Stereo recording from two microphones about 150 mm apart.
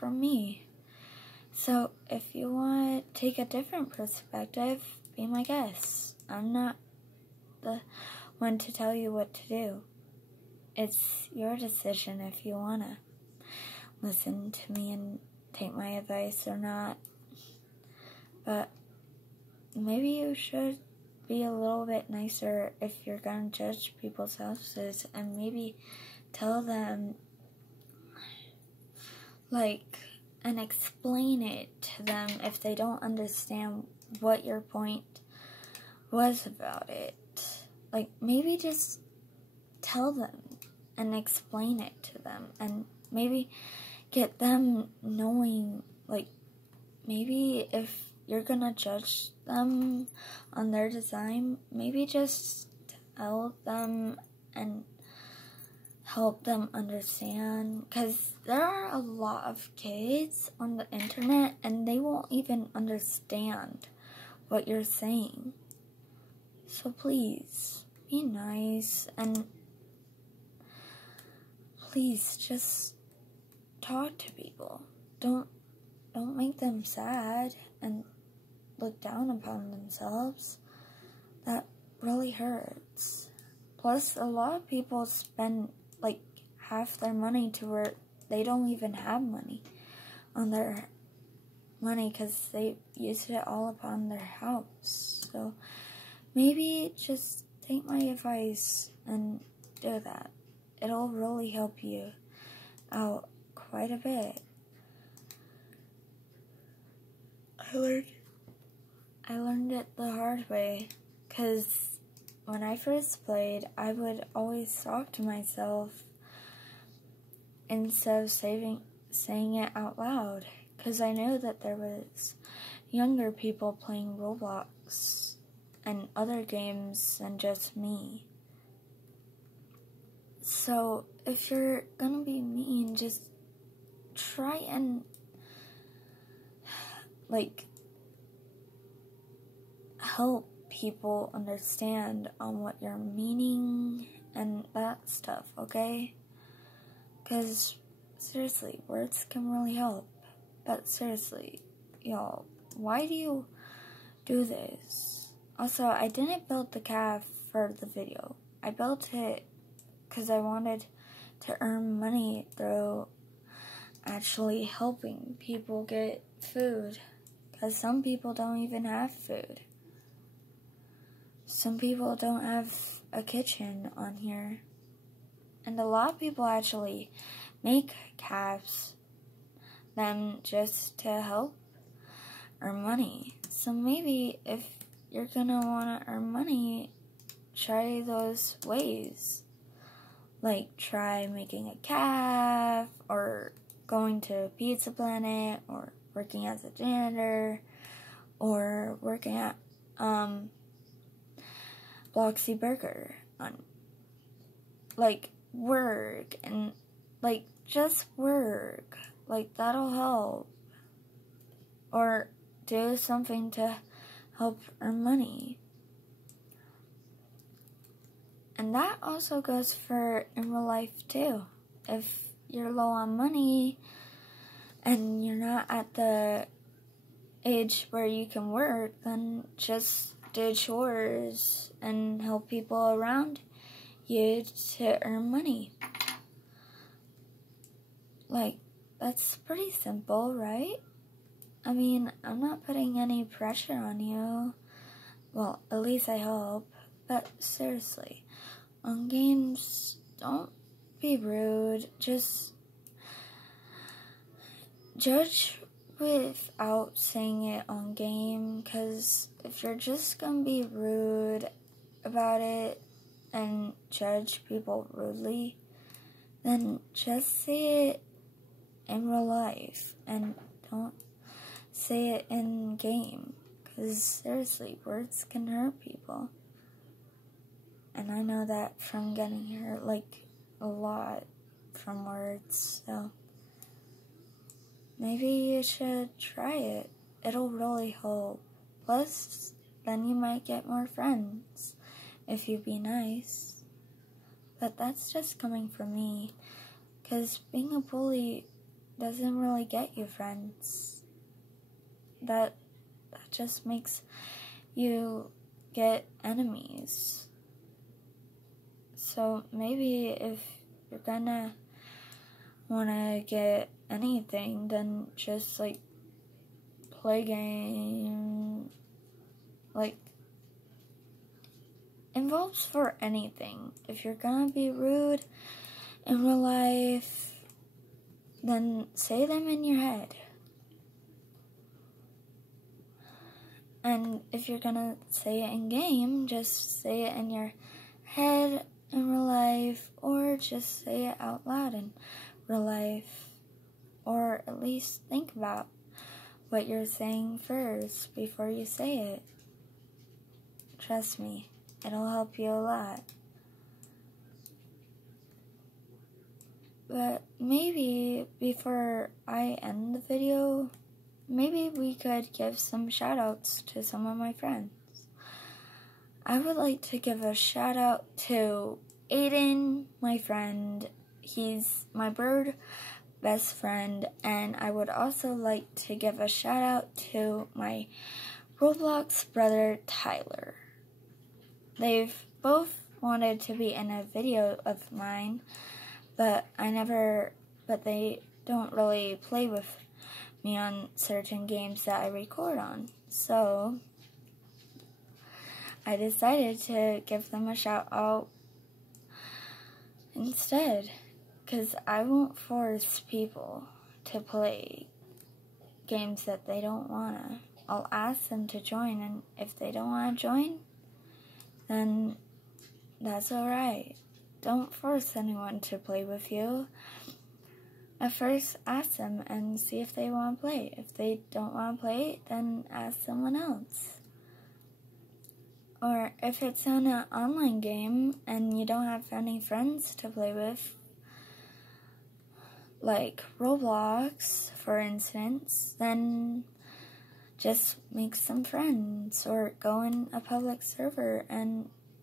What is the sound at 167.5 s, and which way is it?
Speech, 15° left (ahead or behind).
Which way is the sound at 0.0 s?
10° left (ahead or behind).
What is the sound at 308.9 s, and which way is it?
Speech, 10° left (ahead or behind).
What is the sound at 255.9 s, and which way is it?
A woman's voice, 15° left (ahead or behind).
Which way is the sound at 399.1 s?
10° left (ahead or behind).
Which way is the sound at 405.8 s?
10° left (ahead or behind).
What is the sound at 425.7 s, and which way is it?
Speech, 10° left (ahead or behind).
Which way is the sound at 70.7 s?
15° left (ahead or behind).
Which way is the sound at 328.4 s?
15° left (ahead or behind).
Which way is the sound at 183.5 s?
10° left (ahead or behind).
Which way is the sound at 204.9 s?
15° left (ahead or behind).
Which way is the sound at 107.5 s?
15° left (ahead or behind).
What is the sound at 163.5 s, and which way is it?
Speech, 15° left (ahead or behind).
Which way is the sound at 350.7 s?
15° left (ahead or behind).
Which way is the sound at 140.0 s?
15° left (ahead or behind).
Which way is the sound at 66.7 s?
15° left (ahead or behind).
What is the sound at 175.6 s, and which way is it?
Speech, 15° left (ahead or behind).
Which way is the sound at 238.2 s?
10° left (ahead or behind).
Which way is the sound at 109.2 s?
10° left (ahead or behind).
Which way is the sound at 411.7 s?
10° left (ahead or behind).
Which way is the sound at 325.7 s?
10° left (ahead or behind).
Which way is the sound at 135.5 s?
15° left (ahead or behind).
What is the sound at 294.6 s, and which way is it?
Speech, 10° left (ahead or behind).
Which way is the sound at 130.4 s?
15° left (ahead or behind).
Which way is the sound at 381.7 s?
10° left (ahead or behind).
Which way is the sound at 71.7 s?
15° left (ahead or behind).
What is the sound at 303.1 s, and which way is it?
Speech, 10° left (ahead or behind).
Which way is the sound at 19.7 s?
10° left (ahead or behind).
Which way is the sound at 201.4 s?
10° left (ahead or behind).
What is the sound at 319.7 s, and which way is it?
Speech, 15° left (ahead or behind).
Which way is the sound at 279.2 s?
15° left (ahead or behind).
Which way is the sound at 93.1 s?
15° left (ahead or behind).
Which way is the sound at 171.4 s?
15° left (ahead or behind).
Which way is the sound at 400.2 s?
10° left (ahead or behind).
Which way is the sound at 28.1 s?
5° left (ahead or behind).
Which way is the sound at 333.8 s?
15° left (ahead or behind).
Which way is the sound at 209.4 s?
15° left (ahead or behind).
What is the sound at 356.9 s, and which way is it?
A woman's voice, 10° left (ahead or behind).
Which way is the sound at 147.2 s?
15° left (ahead or behind).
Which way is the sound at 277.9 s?
15° left (ahead or behind).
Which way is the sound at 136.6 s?
15° left (ahead or behind).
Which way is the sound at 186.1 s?
10° left (ahead or behind).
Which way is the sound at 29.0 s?
5° left (ahead or behind).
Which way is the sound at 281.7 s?
15° left (ahead or behind).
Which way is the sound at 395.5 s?
15° left (ahead or behind).